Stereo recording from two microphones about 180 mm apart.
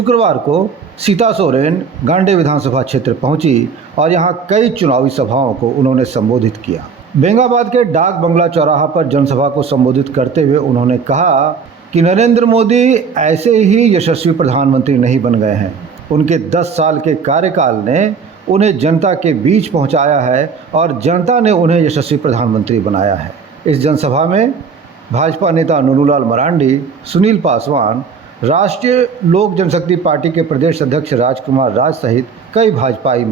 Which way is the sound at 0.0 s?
35° right (ahead or behind).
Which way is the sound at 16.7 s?
40° right (ahead or behind).